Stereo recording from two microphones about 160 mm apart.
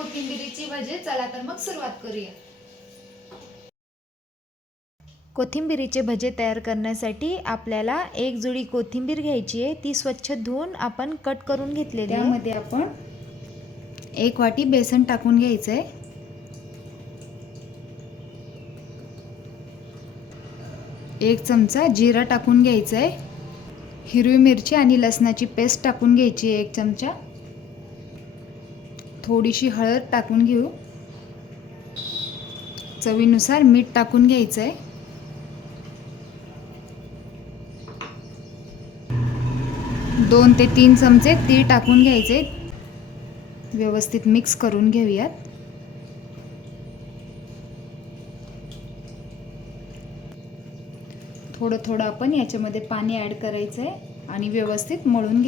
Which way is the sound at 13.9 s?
65° left (ahead or behind).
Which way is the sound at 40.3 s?
80° left.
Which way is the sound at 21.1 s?
75° left (ahead or behind).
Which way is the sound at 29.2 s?
65° left (ahead or behind).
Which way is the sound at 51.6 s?
50° left (ahead or behind).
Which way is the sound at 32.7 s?
75° left (ahead or behind).